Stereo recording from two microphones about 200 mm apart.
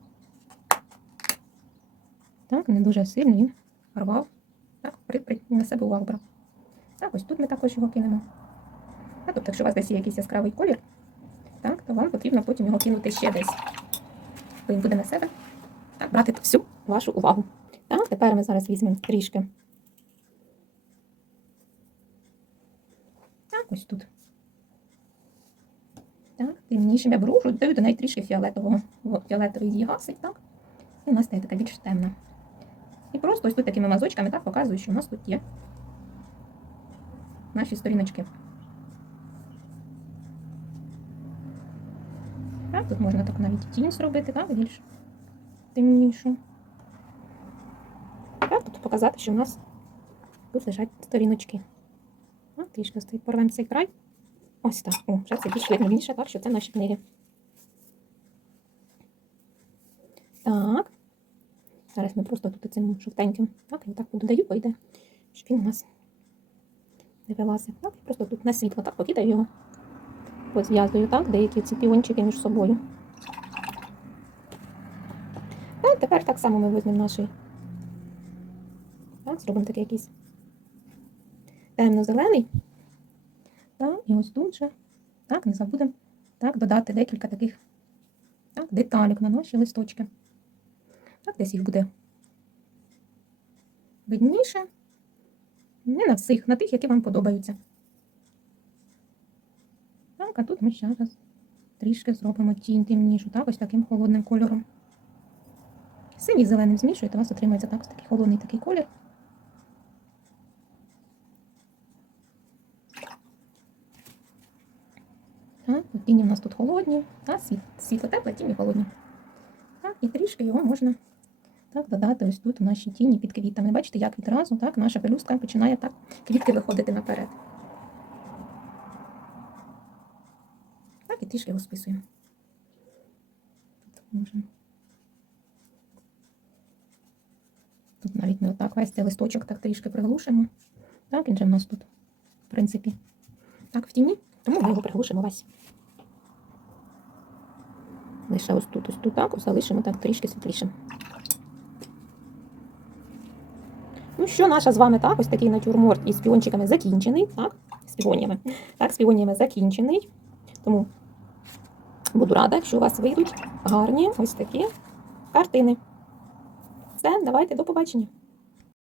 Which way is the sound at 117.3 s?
50° right (ahead or behind).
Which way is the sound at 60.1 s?
25° right (ahead or behind).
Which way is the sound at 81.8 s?
35° right (ahead or behind).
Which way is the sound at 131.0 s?
55° right (ahead or behind).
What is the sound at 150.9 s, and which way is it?
Chewing, 5° right (ahead or behind).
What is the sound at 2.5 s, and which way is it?
A woman's voice, 45° right (ahead or behind).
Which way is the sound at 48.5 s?
25° right (ahead or behind).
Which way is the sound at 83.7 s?
45° right (ahead or behind).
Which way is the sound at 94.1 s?
55° right (ahead or behind).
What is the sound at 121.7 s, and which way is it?
Speech, 40° right (ahead or behind).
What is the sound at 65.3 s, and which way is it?
A woman's voice, 35° right (ahead or behind).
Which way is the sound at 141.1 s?
40° right (ahead or behind).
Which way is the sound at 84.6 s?
45° right (ahead or behind).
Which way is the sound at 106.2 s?
55° right (ahead or behind).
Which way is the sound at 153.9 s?
25° right (ahead or behind).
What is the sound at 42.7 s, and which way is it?
A woman's voice, 50° right (ahead or behind).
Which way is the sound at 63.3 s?
25° right (ahead or behind).